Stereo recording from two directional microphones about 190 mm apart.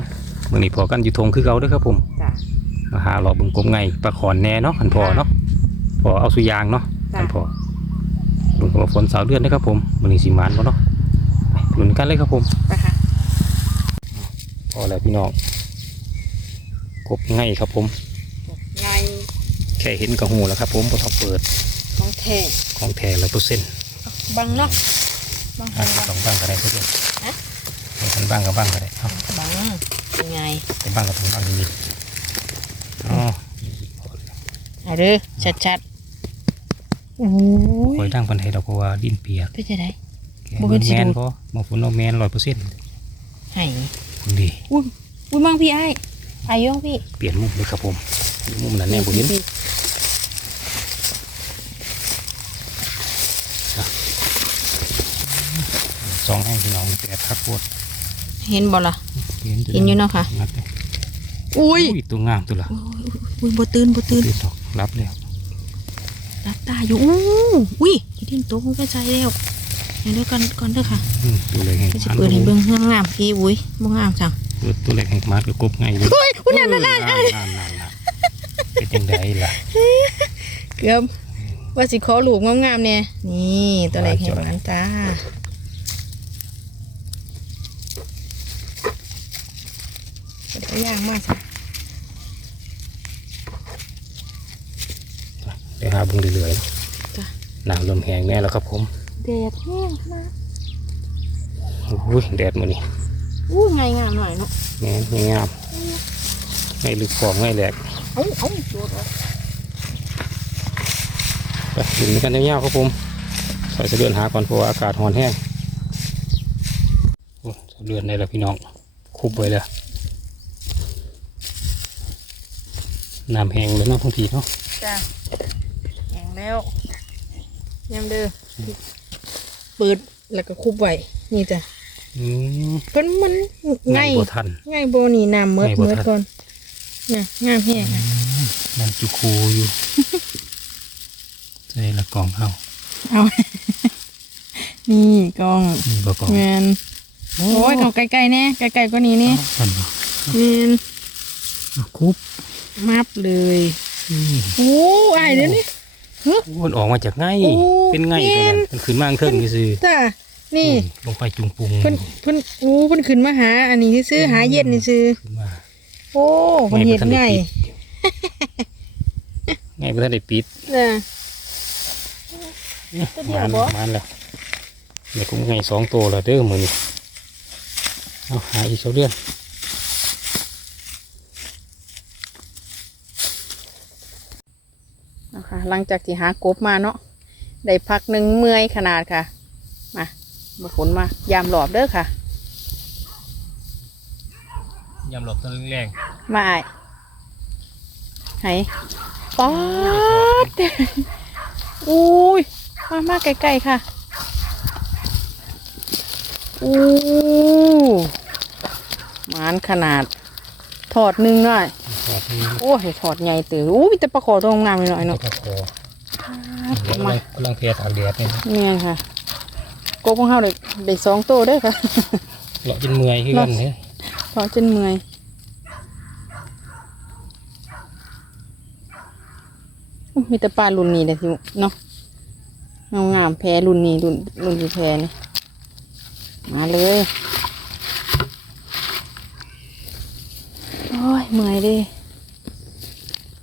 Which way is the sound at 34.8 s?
40° right (ahead or behind).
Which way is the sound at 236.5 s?
25° right (ahead or behind).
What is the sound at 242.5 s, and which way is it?
Walk, 65° left (ahead or behind).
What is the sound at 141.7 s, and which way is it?
Frying, 5° right (ahead or behind).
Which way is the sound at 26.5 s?
5° right (ahead or behind).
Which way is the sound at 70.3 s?
35° right (ahead or behind).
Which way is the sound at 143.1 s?
45° right (ahead or behind).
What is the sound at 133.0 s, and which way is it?
Speech, 50° right (ahead or behind).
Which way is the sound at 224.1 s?
5° right (ahead or behind).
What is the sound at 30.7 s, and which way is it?
Speech, 10° right (ahead or behind).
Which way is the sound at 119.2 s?
15° right (ahead or behind).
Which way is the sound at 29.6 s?
40° right (ahead or behind).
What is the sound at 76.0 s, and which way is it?
Speech, 45° right (ahead or behind).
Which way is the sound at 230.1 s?
25° right (ahead or behind).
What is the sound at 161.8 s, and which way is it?
Speech, 60° right (ahead or behind).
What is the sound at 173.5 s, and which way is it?
Sizzle, 5° right (ahead or behind).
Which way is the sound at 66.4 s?
45° right (ahead or behind).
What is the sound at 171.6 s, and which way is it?
Hiss, 55° left (ahead or behind).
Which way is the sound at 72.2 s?
30° right (ahead or behind).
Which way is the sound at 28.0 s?
5° right (ahead or behind).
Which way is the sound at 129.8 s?
50° right (ahead or behind).